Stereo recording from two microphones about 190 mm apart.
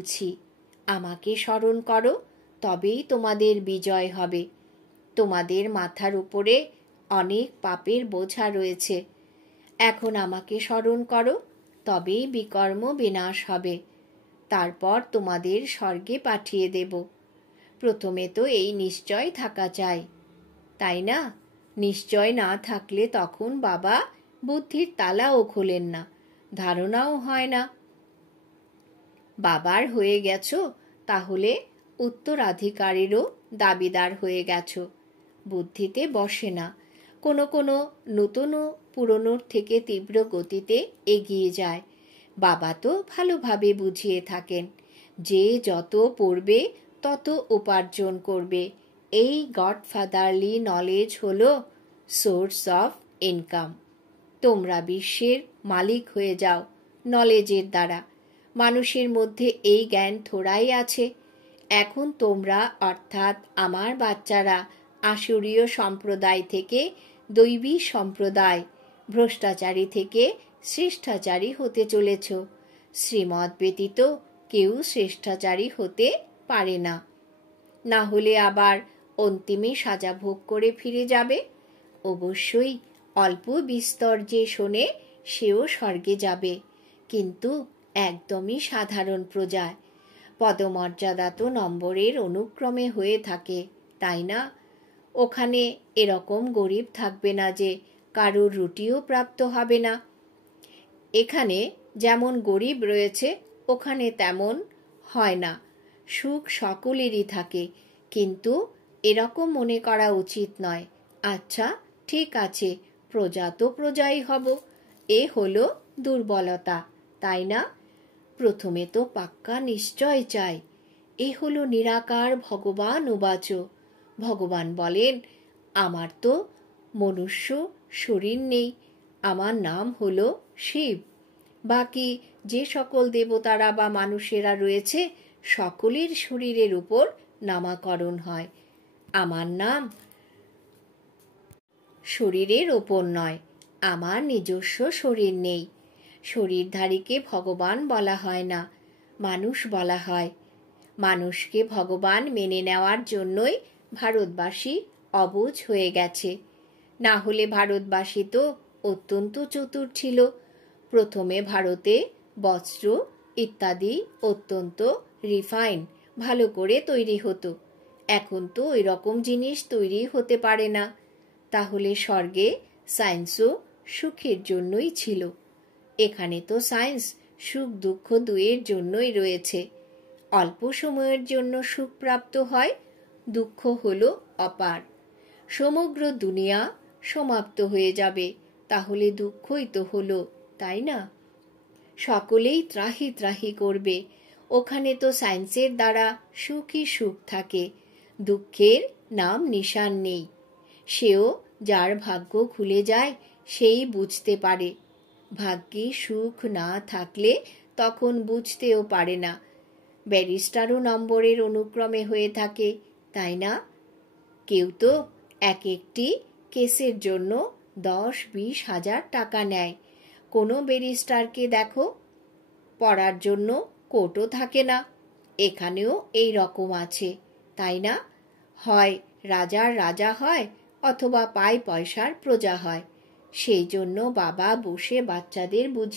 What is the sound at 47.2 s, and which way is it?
Speech, 45° left (ahead or behind).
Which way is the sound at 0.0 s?
45° left (ahead or behind).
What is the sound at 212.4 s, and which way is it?
A woman's voice, 45° left (ahead or behind).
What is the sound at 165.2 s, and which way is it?
A woman's voice, 45° left (ahead or behind).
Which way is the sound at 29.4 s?
50° left (ahead or behind).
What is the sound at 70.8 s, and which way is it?
Speech, 45° left (ahead or behind).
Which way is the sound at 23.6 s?
45° left (ahead or behind).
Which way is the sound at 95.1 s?
45° left (ahead or behind).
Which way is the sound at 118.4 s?
45° left (ahead or behind).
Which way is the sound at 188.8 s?
45° left (ahead or behind).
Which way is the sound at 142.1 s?
45° left (ahead or behind).